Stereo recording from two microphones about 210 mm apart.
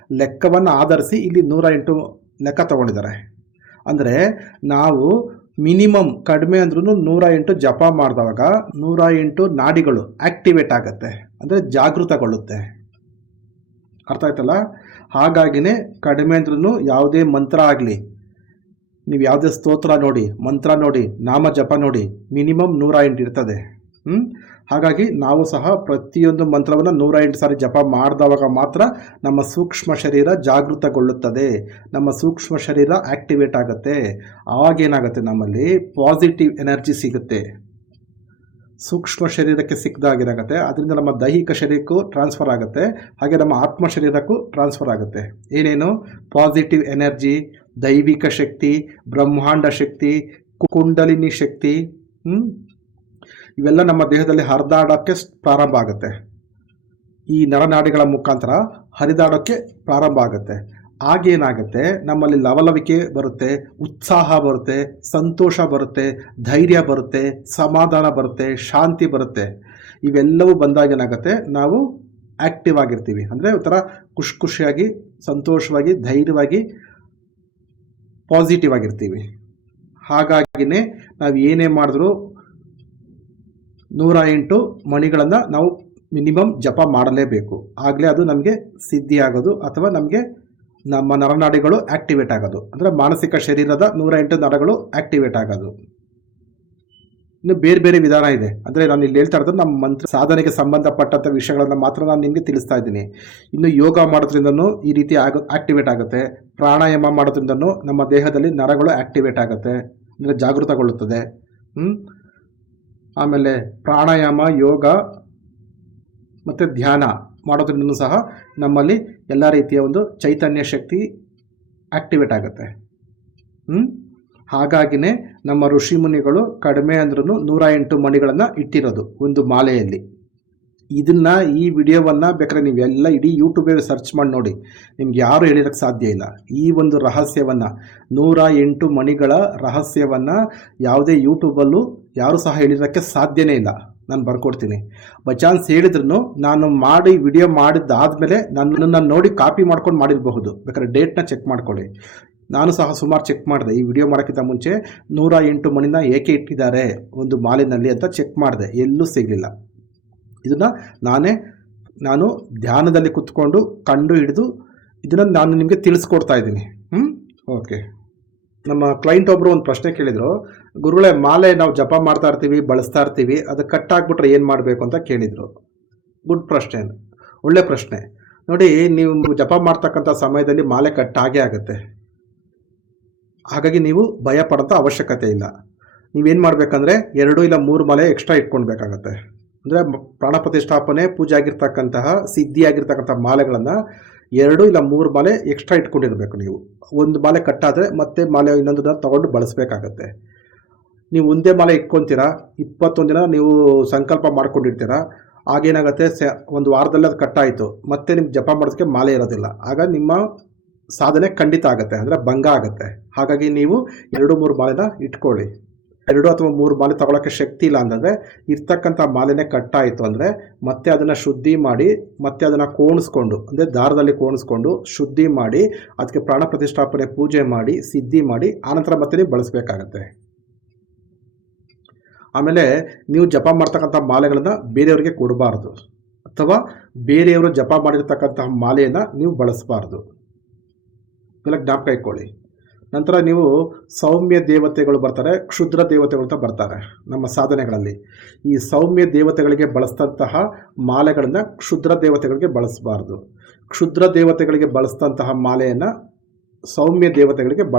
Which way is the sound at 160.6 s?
50° right (ahead or behind).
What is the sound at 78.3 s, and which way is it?
A man's voice, 50° right (ahead or behind).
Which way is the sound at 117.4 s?
55° right (ahead or behind).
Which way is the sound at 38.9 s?
50° right (ahead or behind).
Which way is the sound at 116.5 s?
55° right (ahead or behind).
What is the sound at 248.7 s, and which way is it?
Speech, 50° right (ahead or behind).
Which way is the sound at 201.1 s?
45° right (ahead or behind).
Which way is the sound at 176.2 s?
45° right (ahead or behind).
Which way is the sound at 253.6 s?
45° right (ahead or behind).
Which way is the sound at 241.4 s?
50° right (ahead or behind).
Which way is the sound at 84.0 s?
50° right (ahead or behind).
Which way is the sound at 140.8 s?
55° right (ahead or behind).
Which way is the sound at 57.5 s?
50° right (ahead or behind).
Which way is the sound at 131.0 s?
55° right (ahead or behind).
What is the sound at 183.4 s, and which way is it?
A man's voice, 45° right (ahead or behind).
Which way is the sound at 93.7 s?
50° right (ahead or behind).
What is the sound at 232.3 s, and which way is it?
Speech, 50° right (ahead or behind).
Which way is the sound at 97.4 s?
55° right (ahead or behind).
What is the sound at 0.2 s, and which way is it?
A man's voice, 50° right (ahead or behind).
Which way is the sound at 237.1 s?
45° right (ahead or behind).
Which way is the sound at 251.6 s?
50° right (ahead or behind).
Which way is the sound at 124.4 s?
55° right (ahead or behind).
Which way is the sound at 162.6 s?
50° right (ahead or behind).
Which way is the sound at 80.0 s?
55° right (ahead or behind).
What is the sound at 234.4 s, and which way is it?
Speech, 50° right (ahead or behind).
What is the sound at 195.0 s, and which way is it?
Speech, 45° right (ahead or behind).